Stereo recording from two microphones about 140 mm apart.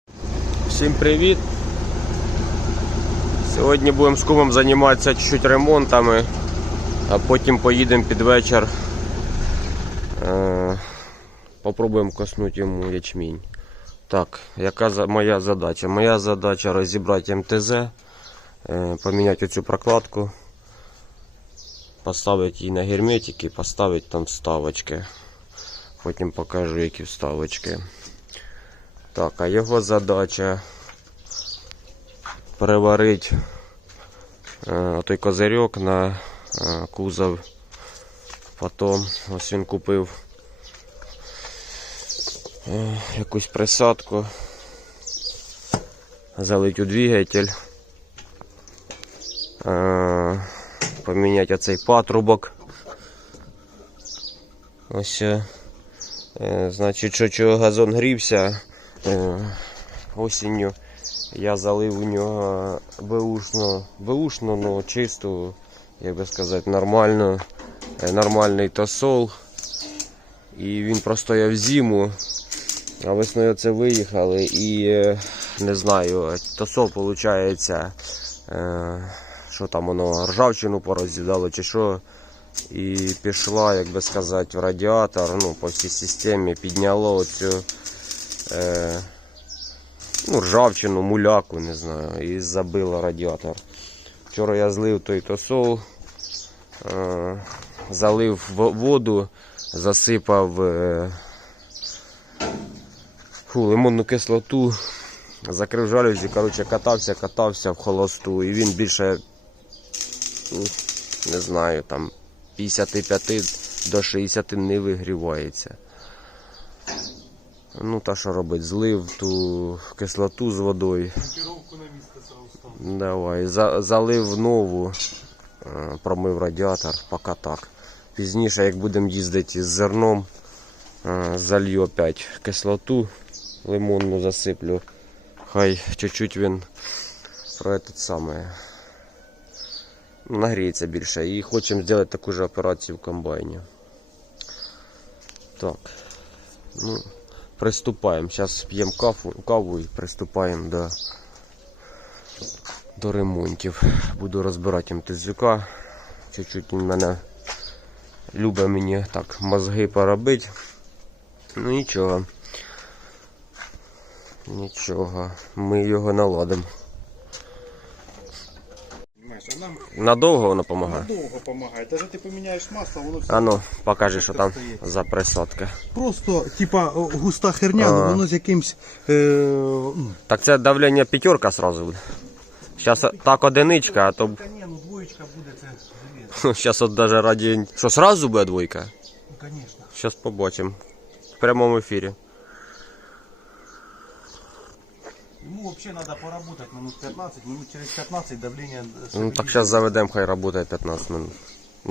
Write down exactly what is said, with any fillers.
Всім привіт! Сьогодні будемо з кумом займатися чуть-чуть ремонтами, а потім поїдемо під вечір, е- попробуємо коснути йому ячмінь. Так, яка моя задача? Моя задача розібрати ем те зет, е- поміняти оцю прокладку, поставити її на герметики, поставити там вставочки. Потім покажу, які вставочки. Так, а його задача переварити е, той козирьок на е, кузов. Потім ось він купив е, якусь присадку, залить у двигатель, е, поміняти оцей патрубок. Ось, е, значить, що чого газон грівся, е, осінню я залив у нього беушну, беушну, ну чисту, як би сказати, нормальну, нормальний тосол. І він простояв зиму, а весною це виїхали і не знаю, тосол виходить, що там воно, ржавчину пороз'їдало чи що. І пішла, як би сказати, в радіатор, ну по всій системі, підняло оцю е, ну, ржавчину, муляку, не знаю, і забило радіатор. Вчора я злив той тосол, е, залив воду, засипав е, фу, лимонну кислоту, закрив жалюзі, коротше, катався, катався в холосту, і він більше, не знаю, там п'ятдесят п'ять до шістдесят не вигрівається. Ну, та що робить, злив ту кислоту з водою. Давай, за, залив нову, промив радіатор, поки так. Пізніше, як будемо їздити з зерном, залью опять кислоту, лимонну засиплю. Хай чуть-чуть він про этот саме нагріється більше. І хочемо зробити таку ж операцію в комбайні. Так, ну, приступаємо. Зараз п'ємо каву, каву і приступаємо до, до ремонтів. Буду розбирати ем те зет. Чуть-чуть він мене любить мені так мозги поробити. Ну нічого. Нічого. Ми його наладимо. Нам... Надовго воно допомагає? Надовго допомагає. Даже ти поміняєш масло, воно все... А ну, покажи, що там стоїть за присадка. Просто, типа, густа херня, але воно з якимсь... Е... Так це давлення п'ятерка сразу буде. Зараз так одиничка, а то... Ні, ну двоєчка буде, це железо. Зараз от даже раді... Що, сразу буде двойка? Ну, звісно. Зараз побачимо. В прямому ефірі. Ему вообще надо поработать минут пятнадцать, минут через пятнадцать давление... Ну так сейчас заведем, хай работает пятнадцать минут.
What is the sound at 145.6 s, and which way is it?
Speech, 35° left (ahead or behind).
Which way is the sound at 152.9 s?
5° left (ahead or behind).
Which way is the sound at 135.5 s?
Centre (ahead or behind).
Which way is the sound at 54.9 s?
Centre (ahead or behind).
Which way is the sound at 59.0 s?
20° left (ahead or behind).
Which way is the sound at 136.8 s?
15° left (ahead or behind).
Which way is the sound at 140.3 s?
15° left (ahead or behind).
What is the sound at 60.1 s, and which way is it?
Speech, 20° left (ahead or behind).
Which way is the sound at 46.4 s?
10° left (ahead or behind).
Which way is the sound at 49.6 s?
10° left (ahead or behind).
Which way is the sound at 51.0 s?
10° left (ahead or behind).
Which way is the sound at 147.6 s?
40° left (ahead or behind).